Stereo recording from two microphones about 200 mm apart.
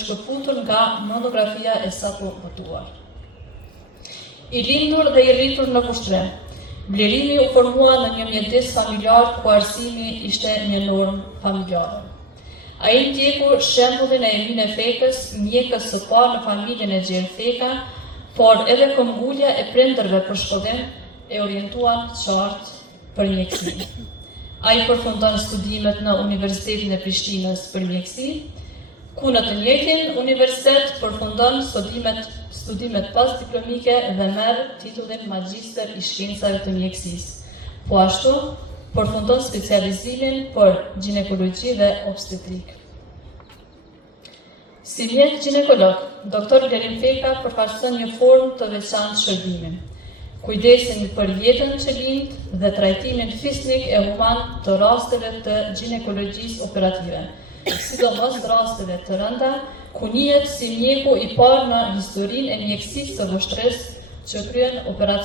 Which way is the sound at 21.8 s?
45° left (ahead or behind).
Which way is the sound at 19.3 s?
45° left (ahead or behind).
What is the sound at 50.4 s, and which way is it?
A woman's voice, 45° left (ahead or behind).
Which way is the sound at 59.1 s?
45° left (ahead or behind).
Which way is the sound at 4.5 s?
45° left (ahead or behind).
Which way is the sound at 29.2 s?
45° left (ahead or behind).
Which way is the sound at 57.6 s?
40° right (ahead or behind).